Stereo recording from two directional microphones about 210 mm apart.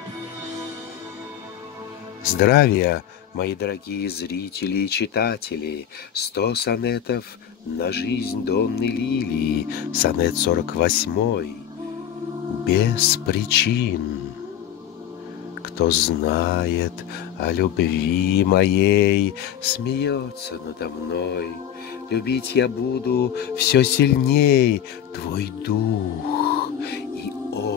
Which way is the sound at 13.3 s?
50° left (ahead or behind).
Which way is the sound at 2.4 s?
50° left (ahead or behind).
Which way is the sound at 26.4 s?
50° left (ahead or behind).